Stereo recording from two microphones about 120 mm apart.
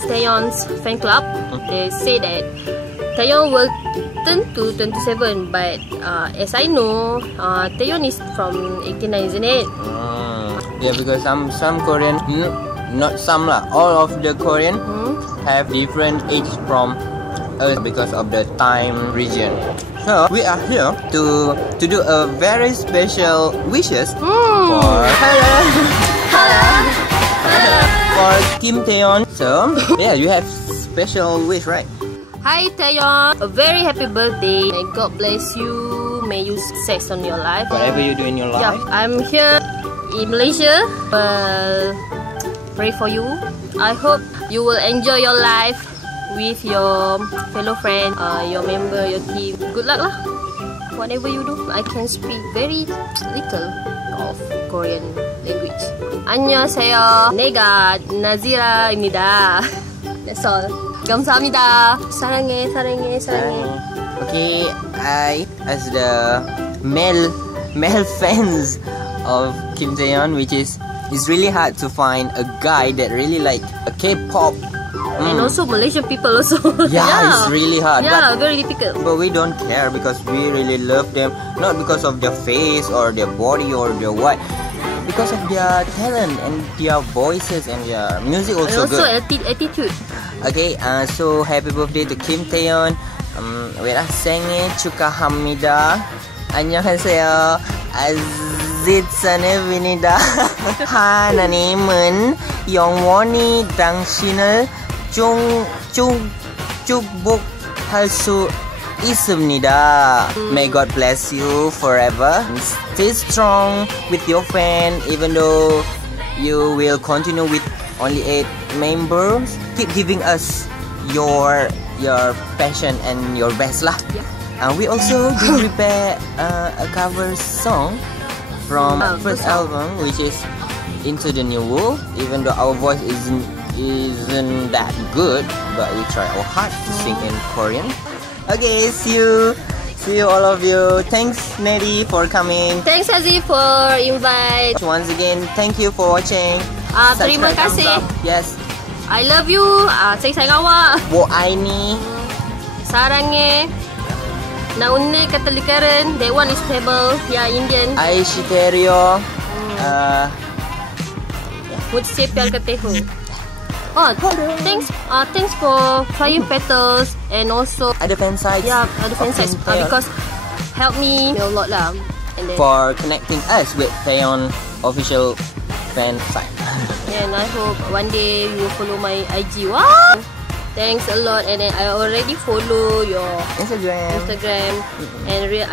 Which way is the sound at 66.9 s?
30° left (ahead or behind).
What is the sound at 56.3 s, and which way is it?
A woman's voice, 20° right (ahead or behind).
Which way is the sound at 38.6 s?
20° right (ahead or behind).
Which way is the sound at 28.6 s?
40° left (ahead or behind).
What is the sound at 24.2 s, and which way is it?
Speech, 20° right (ahead or behind).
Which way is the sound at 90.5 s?
30° left (ahead or behind).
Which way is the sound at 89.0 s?
15° right (ahead or behind).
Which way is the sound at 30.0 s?
45° left (ahead or behind).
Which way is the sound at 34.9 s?
30° right (ahead or behind).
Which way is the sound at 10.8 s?
40° left (ahead or behind).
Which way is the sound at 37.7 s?
90° left.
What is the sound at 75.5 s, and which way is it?
A woman's voice, 15° right (ahead or behind).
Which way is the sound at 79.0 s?
35° left (ahead or behind).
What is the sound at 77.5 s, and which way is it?
Speech, 40° left (ahead or behind).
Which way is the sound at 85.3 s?
35° left (ahead or behind).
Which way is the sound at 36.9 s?
15° right (ahead or behind).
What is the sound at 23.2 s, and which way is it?
Speech, 35° left (ahead or behind).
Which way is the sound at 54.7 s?
20° right (ahead or behind).